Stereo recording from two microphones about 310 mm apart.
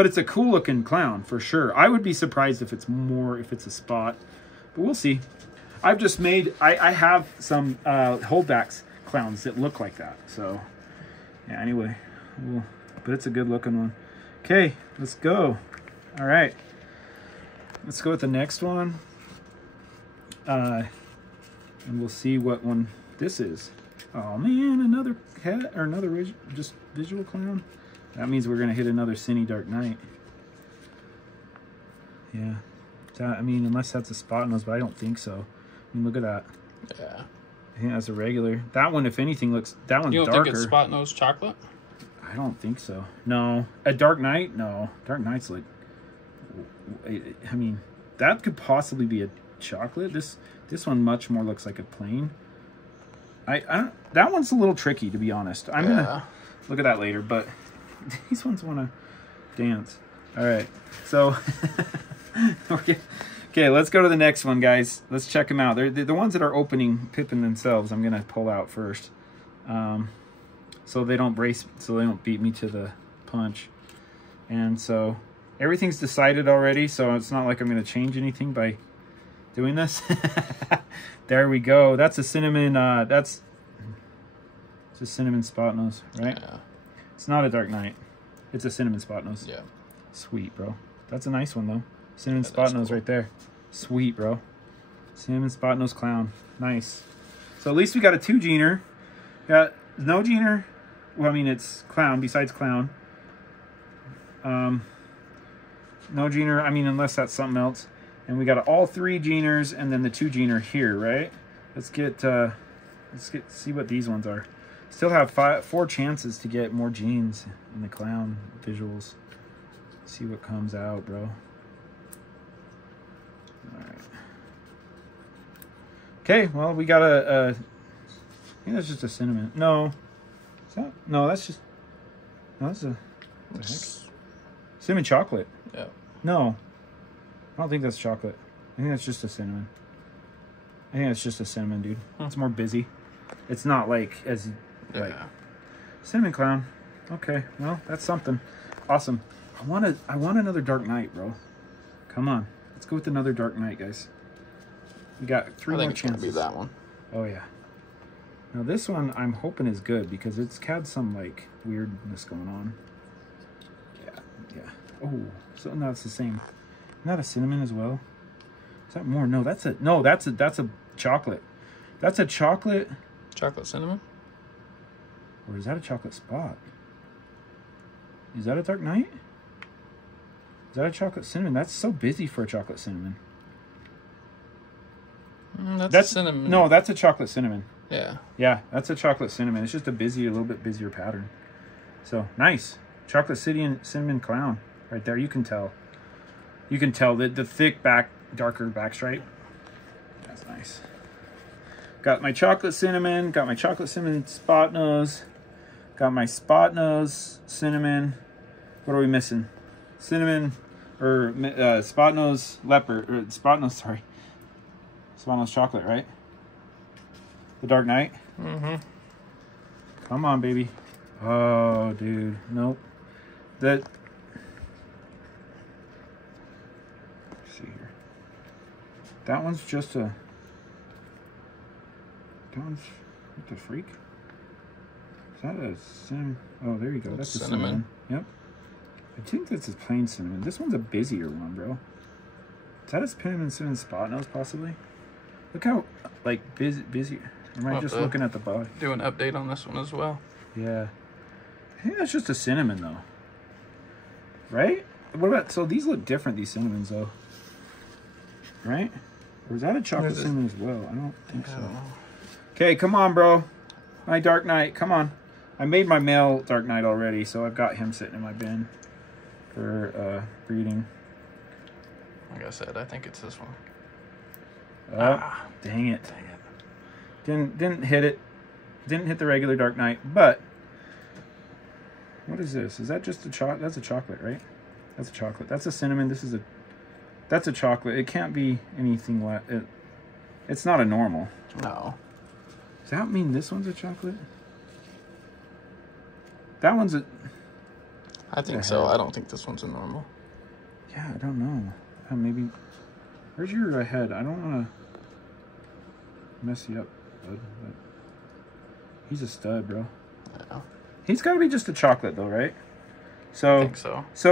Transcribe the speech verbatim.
But it's a cool looking clown for sure. I would be surprised if it's more, if it's a spot, but we'll see. I've just made, I, I have some uh, holdbacks clowns that look like that. So yeah, anyway, we'll, but it's a good looking one. Okay, let's go. All right, let's go with the next one. Uh, and we'll see what one this is. Oh man, another cat or another just visual clown. That means we're gonna hit another Cine Dark Knight. Yeah, that, I mean, unless that's a spot in those, but I don't think so. I mean, look at that. Yeah. I think that's a regular. That one, if anything, looks, that one's darker. You don't darker. think it's spot nose chocolate? I don't think so. No. A Dark Knight? No. Dark Knight's like, I mean, that could possibly be a chocolate. This this one much more looks like a plain. I, I don't, that one's a little tricky, to be honest. I'm yeah. gonna look at that later, but these ones want to dance. All right, so okay, okay, let's go to the next one, guys. Let's check them out. They're, they're the ones that are opening, pipping themselves. I'm gonna pull out first, um, so they don't brace, so they don't beat me to the punch. And so everything's decided already, so it's not like I'm gonna change anything by doing this. There we go. That's a cinnamon. Uh, that's it's a cinnamon spot nose, right? Yeah. It's not a Dark Knight. It's a cinnamon spot nose. Yeah. Sweet, bro. That's a nice one though. Cinnamon yeah, spot nose cool. right there. Sweet, bro. Cinnamon spot nose clown. Nice. So at least we got a two gener. Got no gener. Well, I mean it's clown besides clown. Um. No gener. I mean unless that's something else. And we got all three geners and then the two gener here, right? Let's get uh let's get see what these ones are. Still have five four chances to get more genes in the clown visuals. See what comes out, bro. Alright. Okay, well we got a, a I think that's just a cinnamon. No. Is that no, that's just no, that's a what the heck? Cinnamon chocolate. Yeah. No. I don't think that's chocolate. I think that's just a cinnamon. I think it's just a cinnamon, dude. Huh. It's more busy. It's not like as like yeah. Cinnamon clown. Okay, well that's something. Awesome. I want to. I want another Dark Knight, bro. Come on, let's go with another Dark Knight, guys. We got three I more think it's chances. Gonna be that one. Oh yeah. Now this one I'm hoping is good because it's had some like weirdness going on. Yeah, yeah. Oh, so now it's the same. Not a cinnamon as well. Is that more? No, that's a no. That's a that's a chocolate. That's a chocolate. Chocolate cinnamon. Or is that a chocolate spot? Is that a Dark Knight? Is that a chocolate cinnamon? That's so busy for a chocolate cinnamon. Mm, that's, that's a cinnamon. No, that's a chocolate cinnamon. Yeah. Yeah, that's a chocolate cinnamon. It's just a busy, a little bit busier pattern. So, nice. Chocolate City and Cinnamon Clown right there. You can tell. You can tell that the thick back, darker back stripe. That's nice. Got my chocolate cinnamon. Got my chocolate cinnamon spot nose. Got my spot nose cinnamon. What are we missing? Cinnamon or uh, spot nose leopard. Or spot nose, sorry. Spot nose chocolate, right? The Dark Knight. Mm-hmm. Come on, baby. Oh, dude. Nope. That. Let's see here. That one's just a. That one's. What the freak? Is that a cinnamon? Oh, there you go. That's, that's a cinnamon. cinnamon. Yep. I think that's a plain cinnamon. This one's a busier one, bro. Is that a cinnamon cinnamon spot nose, possibly? Look how, like, busy. busy. Am I just looking at the body? Do an update on this one as well. Yeah. I think that's just a cinnamon, though. Right? What about, so these look different, these cinnamons, though. Right? Or is that a chocolate cinnamon as well? I don't think so. Okay, come on, bro. My Dark Knight, come on. I made my male Dark Knight already, so I've got him sitting in my bin for uh, breeding. Like I said, I think it's this one. Oh, ah, dang it. Dang it. Didn't, didn't hit it. Didn't hit the regular Dark Knight, but what is this? Is that just a chocolate? That's a chocolate, right? That's a chocolate. That's a cinnamon. This is a, that's a chocolate. It can't be anything like it. It's not a normal. No. Does that mean this one's a chocolate? That one's a... I think so. I don't think this one's a normal. Yeah, I don't know. Uh, maybe... Where's your head? I don't want to mess you up, bud. But he's a stud, bro. Yeah. He's got to be just a chocolate, though, right? So, I think so. So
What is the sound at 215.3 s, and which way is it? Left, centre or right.
Speech, centre.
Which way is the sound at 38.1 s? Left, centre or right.
Centre.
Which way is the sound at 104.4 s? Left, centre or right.
Centre.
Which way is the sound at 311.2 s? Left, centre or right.
Centre.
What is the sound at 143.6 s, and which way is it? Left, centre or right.
Speech, centre.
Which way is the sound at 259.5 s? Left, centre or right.
Centre.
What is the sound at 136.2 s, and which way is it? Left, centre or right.
Speech, centre.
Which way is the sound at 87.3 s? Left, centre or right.
Centre.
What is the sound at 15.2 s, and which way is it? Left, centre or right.
Speech, centre.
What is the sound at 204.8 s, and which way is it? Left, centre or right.
Speech, centre.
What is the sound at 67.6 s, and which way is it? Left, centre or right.
Speech, centre.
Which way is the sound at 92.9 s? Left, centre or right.
Centre.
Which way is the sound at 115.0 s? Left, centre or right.
Centre.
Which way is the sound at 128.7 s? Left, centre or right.
Centre.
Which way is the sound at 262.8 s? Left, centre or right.
Centre.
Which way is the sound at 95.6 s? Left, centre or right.
Centre.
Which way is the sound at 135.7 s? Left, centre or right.
Centre.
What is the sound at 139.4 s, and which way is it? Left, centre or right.
Speech, centre.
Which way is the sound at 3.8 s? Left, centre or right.
Centre.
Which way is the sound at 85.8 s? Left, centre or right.
Centre.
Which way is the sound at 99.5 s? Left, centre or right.
Centre.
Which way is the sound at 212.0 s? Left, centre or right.
Centre.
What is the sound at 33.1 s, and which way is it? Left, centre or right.
Speech, centre.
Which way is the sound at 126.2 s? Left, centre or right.
Centre.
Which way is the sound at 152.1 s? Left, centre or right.
Centre.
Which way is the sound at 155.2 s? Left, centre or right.
Centre.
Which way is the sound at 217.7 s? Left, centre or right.
Centre.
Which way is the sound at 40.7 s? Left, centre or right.
Left.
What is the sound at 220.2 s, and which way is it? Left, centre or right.
Speech, centre.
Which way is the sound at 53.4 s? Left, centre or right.
Centre.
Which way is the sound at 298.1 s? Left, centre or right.
Centre.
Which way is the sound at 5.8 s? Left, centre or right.
Centre.